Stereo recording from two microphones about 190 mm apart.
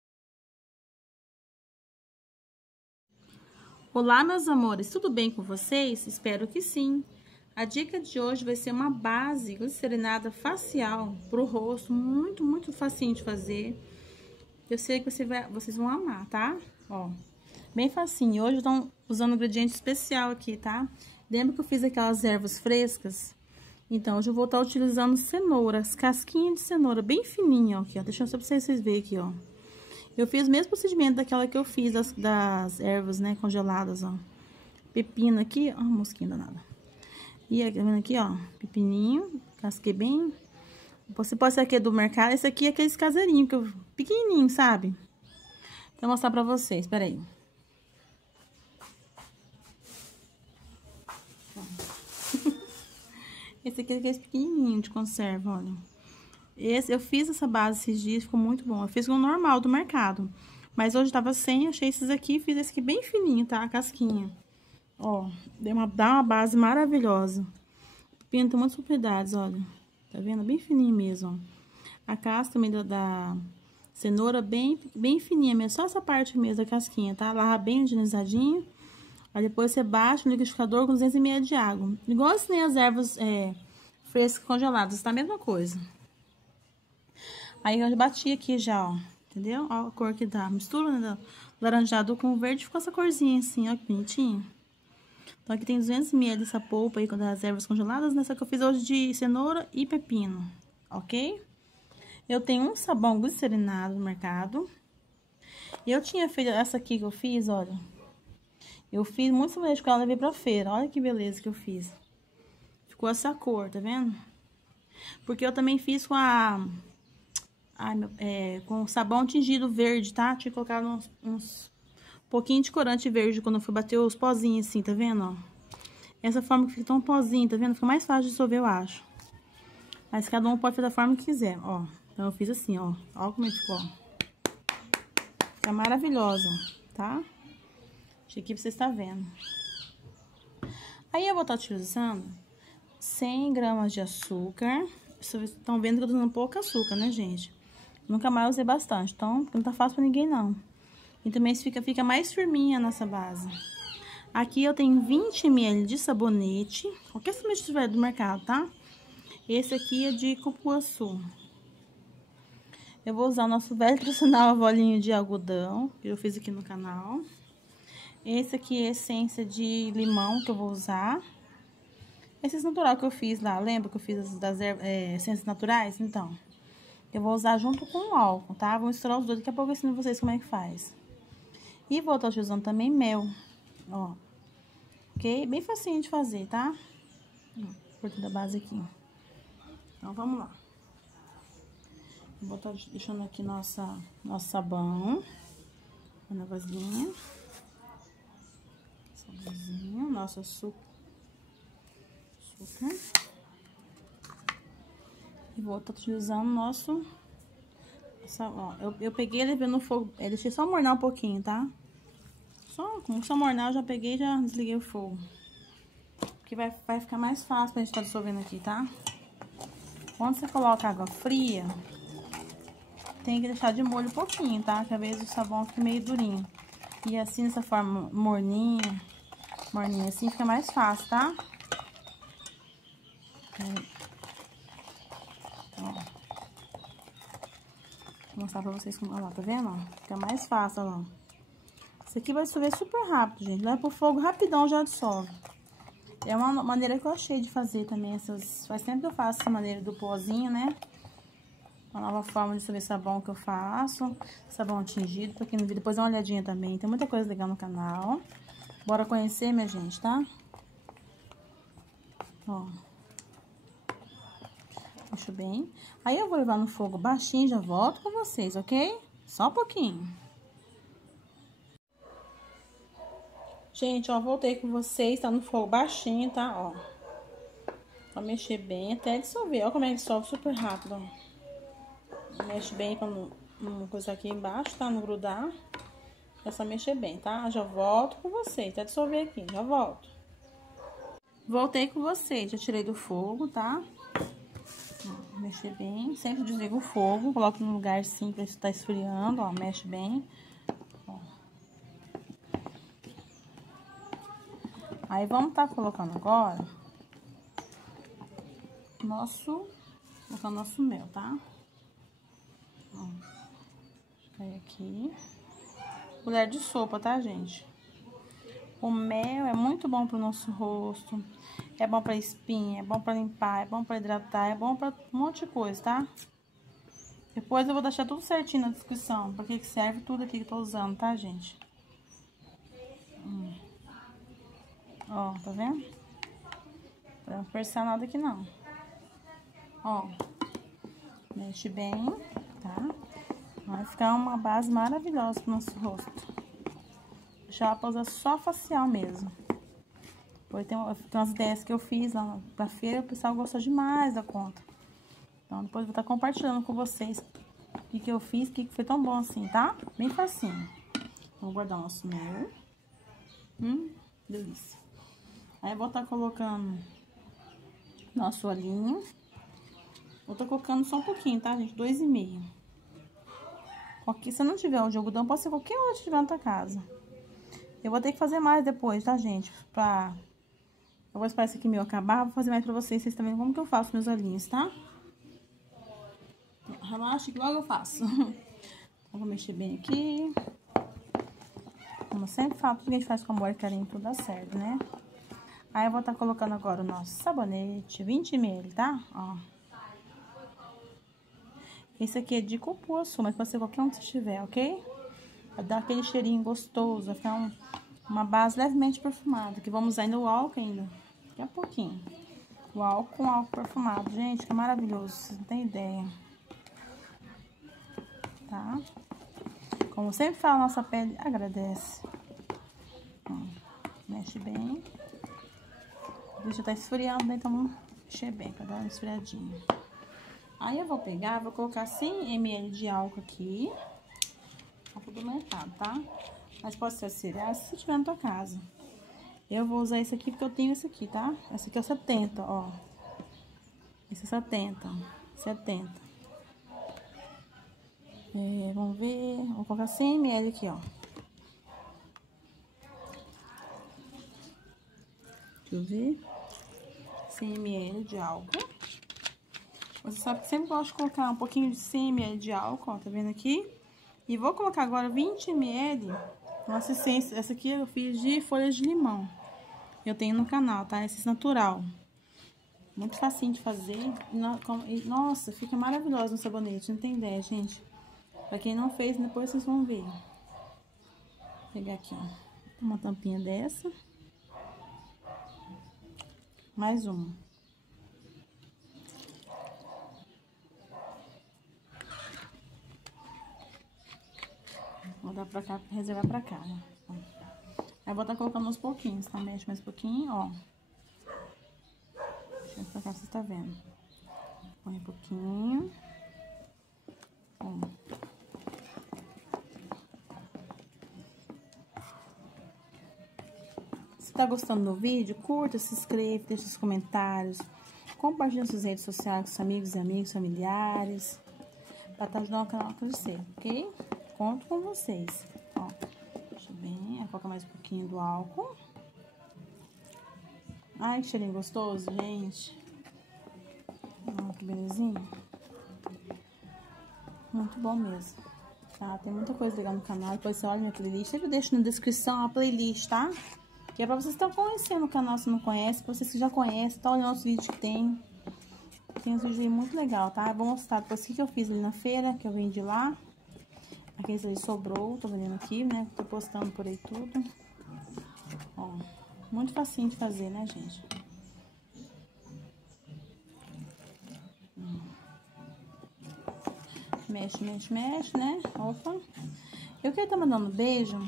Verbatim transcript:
Olá, meus amores, tudo bem com vocês? Espero que sim. A dica de hoje vai ser uma base glicerinada facial para o rosto, muito, muito facinho de fazer. Eu sei que você vai, vocês vão amar, tá? Ó, bem facinho. Hoje eu tô usando um ingrediente especial aqui, tá? Lembra que eu fiz aquelas ervas frescas? Então, hoje eu vou estar utilizando cenouras, casquinha de cenoura, bem fininha, ó, aqui, ó. Deixa eu só pra vocês verem aqui, ó. Eu fiz o mesmo procedimento daquela que eu fiz das, das ervas, né, congeladas, ó. Pepino aqui, ó, mosquinha danada. E aqui, vendo aqui, ó, pepininho, casquei bem. Você pode ser aqui do mercado, esse aqui é aqueles caseirinhos, que eu, pequenininho, sabe? Então, vou mostrar pra vocês, peraí. Esse aqui é aqueles pequenininhos de conserva, olha. Esse, eu fiz essa base esses dias, ficou muito bom. Eu fiz com o normal do mercado. Mas hoje tava sem, achei esses aqui, fiz esse aqui bem fininho, tá? A casquinha. Ó, deu uma, dá uma base maravilhosa. O pepino tem muitas propriedades, olha. Tá vendo? Bem fininho mesmo, ó. A casca também da, da cenoura bem, bem fininha mesmo. Só essa parte mesmo da casquinha, tá? Lava bem higienizadinho. Aí depois você baixa no liquidificador com duzentos mililitros de água. Igual assim as ervas é, frescas congeladas, tá? A mesma coisa. Aí eu já bati aqui já, ó, entendeu? Ó a cor que dá, mistura, né, laranjado com verde, ficou essa corzinha assim, ó, que bonitinho. Então aqui tem duzentos mililitros dessa polpa aí das ervas congeladas, né, só que eu fiz hoje de cenoura e pepino, ok? Eu tenho um sabão glicerinado no mercado. Eu tinha feito essa aqui que eu fiz, olha. Eu fiz muito sabonete com ela, levei pra feira, olha que beleza que eu fiz. Ficou essa cor, tá vendo? Porque eu também fiz com a... Ai, meu, é, com sabão tingido verde, tá? Tinha colocado uns, uns pouquinho de corante verde quando eu fui bater os pozinhos assim, tá vendo, ó? Essa forma que fica tão pozinho, tá vendo? Fica mais fácil de dissolver, eu acho. Mas cada um pode fazer da forma que quiser, ó. Então, eu fiz assim, ó. Ó como é que ficou, ó. Fica maravilhosa, tá? Deixa aqui pra vocês estarem vendo. Aí, eu vou estar utilizando cem gramas de açúcar. Vocês estão vendo que eu tô usando pouco açúcar, né, gente? Nunca mais usei bastante, então não tá fácil pra ninguém, não. E também fica, fica mais firminha nessa base. Aqui eu tenho vinte mililitros de sabonete. Qualquer sabonete que tiver do mercado, tá? Esse aqui é de cupuaçu. Eu vou usar o nosso velho tradicional avolinho de algodão, que eu fiz aqui no canal. Esse aqui é essência de limão que eu vou usar. Essência natural que eu fiz lá, lembra que eu fiz as das é, essências naturais? Então, eu vou usar junto com o álcool, tá? Vou misturar os dois, daqui a pouco eu ensino vocês como é que faz. E vou estar utilizando também mel, ó. Ok? Bem facinho de fazer, tá? Por toda a base aqui. Então, vamos lá. Vou estar deixando aqui nossa, nosso sabão. Na vasilhinha. Sabãozinho, nosso açúcar. Açúcar. E vou estar utilizando o nosso... Essa, ó, eu, eu peguei ele no fogo, eu deixei só mornar um pouquinho, tá? Só, como só mornar, eu já peguei e já desliguei o fogo. Porque vai, vai ficar mais fácil pra gente estar dissolvendo aqui, tá? Quando você coloca água fria, tem que deixar de molho um pouquinho, tá? Que às vezes o sabão fica meio durinho. E assim, dessa forma morninha, morninha assim, fica mais fácil, tá? Ó. Vou mostrar pra vocês como, ó lá, tá vendo? Ó, fica mais fácil, ó. Isso aqui vai dissolver super rápido, gente. Leva pro fogo rapidão, já dissolve. É uma maneira que eu achei de fazer também essas... Faz tempo que eu faço essa maneira do pozinho, né? Uma nova forma de dissolver sabão que eu faço. Sabão tingido, pra quem não viu, depois dá uma olhadinha também. Tem muita coisa legal no canal. Bora conhecer, minha gente, tá? Ó. Deixa bem. Aí eu vou levar no fogo baixinho e já volto com vocês, ok? Só um pouquinho. Gente, ó, voltei com vocês, tá no fogo baixinho, tá? Ó. Pra mexer bem até dissolver. Ó como é que dissolve super rápido, ó. Mexe bem pra não, não coisa aqui embaixo, tá? Não grudar. É só mexer bem, tá? Já volto com vocês, até dissolver aqui, já volto. Voltei com você, já tirei do fogo, tá? Ó, mexer bem, sempre desliga o fogo, coloca no lugar assim pra estar esfriando, ó, mexe bem. Ó. Aí, vamos tá colocando agora nosso, colocando nosso mel, tá? Ó. Aí aqui, colher de sopa, tá, gente? O mel é muito bom pro nosso rosto, é bom pra espinha, é bom pra limpar, é bom pra hidratar, é bom pra um monte de coisa, tá? Depois eu vou deixar tudo certinho na descrição, pra que que serve tudo aqui que eu tô usando, tá, gente? Hum. Ó, tá vendo? Não vou forçar nada aqui, não. Ó, mexe bem, tá? Vai ficar uma base maravilhosa pro nosso rosto. Já pra usar só facial mesmo. Foi, tem, tem umas ideias que eu fiz lá na feira, o pessoal gostou demais da conta. Então, depois eu vou estar compartilhando com vocês o que, que eu fiz, o que, que foi tão bom assim, tá? Bem facinho. Vamos guardar o nosso mel. Hum, delícia. Aí, eu vou estar colocando nosso olhinho. Vou estar colocando só um pouquinho, tá, gente? Dois e meio. Aqui, se não tiver o de algodão, pode ser qualquer um que tiver na tua casa. Eu vou ter que fazer mais depois, tá, gente? Pra... Eu vou esperar esse aqui meu acabar, vou fazer mais pra vocês, vocês também como que eu faço meus olhinhos, tá? Relaxa que logo eu faço. Então, vou mexer bem aqui. Como eu sempre falo, tudo que a gente faz com amor e carinho, tudo dá certo, né? Aí, eu vou estar colocando agora o nosso sabonete, vinte mililitros, tá? Ó. Esse aqui é de cupuaçu, mas pode ser qualquer um que você tiver, ok? Vai dar aquele cheirinho gostoso, vai ficar um, uma base levemente perfumada. Que vamos usar ainda o álcool ainda, daqui a pouquinho. O álcool com álcool perfumado, gente, que é maravilhoso, vocês não tem ideia. Tá? Como sempre falo, nossa pele agradece. Ó, mexe bem. Deixa eu tá esfriando, né? Então vamos mexer bem, pra dar uma esfriadinha. Aí eu vou pegar, vou colocar cem mililitros de álcool aqui. Álcool do mercado, tá? Mas pode ser cereal se tiver na tua casa. Eu vou usar esse aqui porque eu tenho esse aqui, tá? Esse aqui é o setenta, ó. Esse é setenta. setenta. É, vamos ver. Vou colocar cem mililitros aqui, ó. Deixa eu ver. cem mililitros de álcool. Você sabe que sempre gosto de colocar um pouquinho de cem mililitros de álcool, ó. Tá vendo aqui? E vou colocar agora vinte mililitros, nossa essência, essa aqui eu fiz de folhas de limão. Eu tenho no canal, tá? Essência natural. Muito facinho de fazer. Nossa, fica maravilhoso no sabonete, não tem ideia, gente. Pra quem não fez, depois vocês vão ver. Vou pegar aqui, ó, uma tampinha dessa. Mais uma. Vou dar pra cá, reservar pra cá, né? Aí vou estar colocando aos pouquinhos, tá? Mexe mais um pouquinho, ó. Deixa eu pra cá, vocês tá vendo. Põe um pouquinho. Ó. Se tá gostando do vídeo, curta, se inscreve, deixa os comentários. Compartilha nas suas redes sociais com seus amigos e amigos, familiares. Pra estar ajudando o canal a crescer, ok? Conto com vocês. Ó, deixa bem. Aí coloca mais um pouquinho do álcool. Ai, que cheirinho gostoso, gente. Ó, que belezinha. Muito bom mesmo. Tá? Tem muita coisa legal no canal. Depois você olha minha playlist. Eu deixo na descrição a playlist, tá? Que é pra vocês estar conhecendo o canal se não conhece. Pra vocês que já conhecem, tá olhando os vídeos que tem. Tem uns vídeos muito legal, tá? Eu vou mostrar depois o que eu fiz ali na feira, que eu vendi lá. Aqueles ali sobrou, tô vendendo aqui, né? Tô postando por aí tudo. Ó, muito facinho de fazer, né, gente? Hum. Mexe, mexe, mexe, né? Opa. Eu queria estar mandando beijo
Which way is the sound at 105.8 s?
Centre (ahead or behind).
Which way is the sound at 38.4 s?
5° right (ahead or behind).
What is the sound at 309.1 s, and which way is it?
Speech, 15° right (ahead or behind).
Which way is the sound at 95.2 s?
Centre (ahead or behind).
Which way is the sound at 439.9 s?
25° right (ahead or behind).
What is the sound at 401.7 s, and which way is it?
A woman's voice, 10° right (ahead or behind).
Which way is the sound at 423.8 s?
10° right (ahead or behind).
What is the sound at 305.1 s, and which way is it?
Speech, 10° right (ahead or behind).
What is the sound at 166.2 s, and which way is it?
Speech, centre (ahead or behind).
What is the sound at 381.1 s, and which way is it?
A woman's voice, 15° right (ahead or behind).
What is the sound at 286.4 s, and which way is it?
Speech, 5° left (ahead or behind).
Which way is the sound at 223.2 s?
10° right (ahead or behind).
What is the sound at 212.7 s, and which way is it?
Speech, 5° right (ahead or behind).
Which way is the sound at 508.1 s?
15° right (ahead or behind).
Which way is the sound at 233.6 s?
10° right (ahead or behind).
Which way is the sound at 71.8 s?
20° right (ahead or behind).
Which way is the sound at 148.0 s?
10° left (ahead or behind).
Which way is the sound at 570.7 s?
20° right (ahead or behind).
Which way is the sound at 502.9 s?
15° right (ahead or behind).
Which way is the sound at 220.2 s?
5° right (ahead or behind).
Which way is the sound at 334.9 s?
10° right (ahead or behind).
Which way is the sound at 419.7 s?
15° right (ahead or behind).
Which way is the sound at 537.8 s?
20° right (ahead or behind).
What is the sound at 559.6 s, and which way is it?
Speech, 20° right (ahead or behind).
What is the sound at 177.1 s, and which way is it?
A woman's voice, 10° left (ahead or behind).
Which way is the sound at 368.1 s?
10° right (ahead or behind).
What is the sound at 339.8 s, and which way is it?
Chopping, 15° right (ahead or behind).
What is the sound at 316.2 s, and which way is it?
A woman's voice, 5° right (ahead or behind).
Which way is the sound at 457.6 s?
30° right (ahead or behind).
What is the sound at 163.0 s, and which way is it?
Speech, 5° left (ahead or behind).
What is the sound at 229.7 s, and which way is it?
Speech, 10° right (ahead or behind).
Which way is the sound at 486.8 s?
20° right (ahead or behind).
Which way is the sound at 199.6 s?
10° right (ahead or behind).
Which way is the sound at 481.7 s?
30° right (ahead or behind).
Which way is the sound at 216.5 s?
5° right (ahead or behind).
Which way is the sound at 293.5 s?
15° right (ahead or behind).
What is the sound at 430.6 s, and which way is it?
Mantra, 25° right (ahead or behind).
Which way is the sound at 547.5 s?
20° right (ahead or behind).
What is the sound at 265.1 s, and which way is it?
Speech, 15° right (ahead or behind).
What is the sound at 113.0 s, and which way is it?
Speech, 5° right (ahead or behind).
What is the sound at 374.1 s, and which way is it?
Speech, 20° right (ahead or behind).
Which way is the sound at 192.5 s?
30° right (ahead or behind).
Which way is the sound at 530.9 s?
20° right (ahead or behind).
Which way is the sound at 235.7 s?
15° right (ahead or behind).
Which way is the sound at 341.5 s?
20° right (ahead or behind).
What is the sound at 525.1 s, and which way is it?
A woman's voice, 15° right (ahead or behind).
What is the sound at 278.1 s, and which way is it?
A woman's voice, centre (ahead or behind).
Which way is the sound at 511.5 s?
10° right (ahead or behind).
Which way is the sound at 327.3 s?
5° right (ahead or behind).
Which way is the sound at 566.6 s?
15° right (ahead or behind).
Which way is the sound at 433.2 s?
10° right (ahead or behind).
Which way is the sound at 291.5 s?
Centre (ahead or behind).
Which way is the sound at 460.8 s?
10° left (ahead or behind).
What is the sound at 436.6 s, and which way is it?
Mantra, 15° right (ahead or behind).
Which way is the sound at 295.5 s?
20° right (ahead or behind).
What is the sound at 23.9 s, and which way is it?
Speech, 20° right (ahead or behind).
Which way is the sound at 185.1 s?
10° left (ahead or behind).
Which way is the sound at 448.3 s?
20° right (ahead or behind).